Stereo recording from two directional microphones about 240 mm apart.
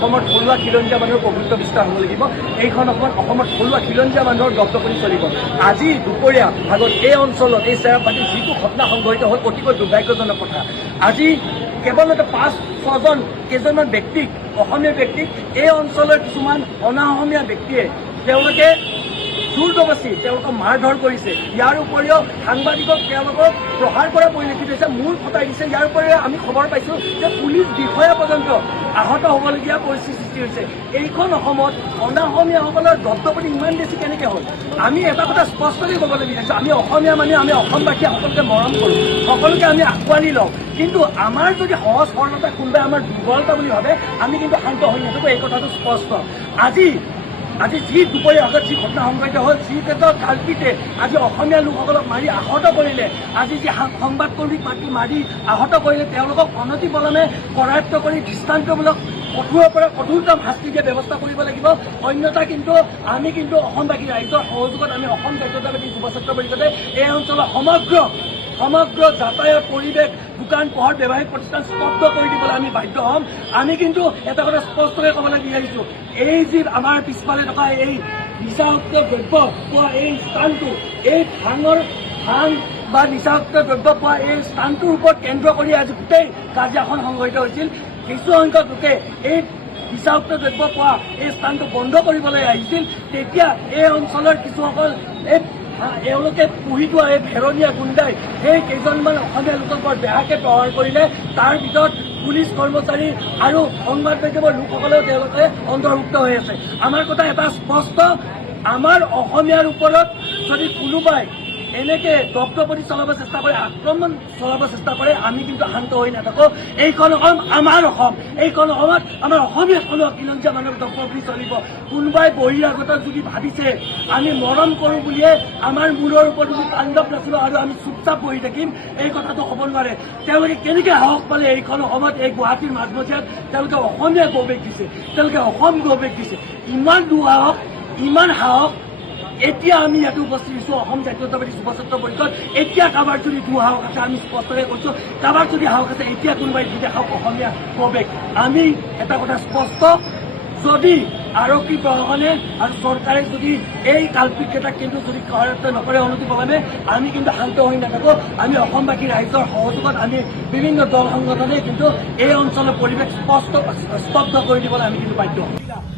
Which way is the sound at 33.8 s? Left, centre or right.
Centre.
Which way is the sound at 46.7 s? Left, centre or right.
Right.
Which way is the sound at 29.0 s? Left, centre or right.
Centre.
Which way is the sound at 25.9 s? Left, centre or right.
Centre.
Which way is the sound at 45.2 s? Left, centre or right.
Centre.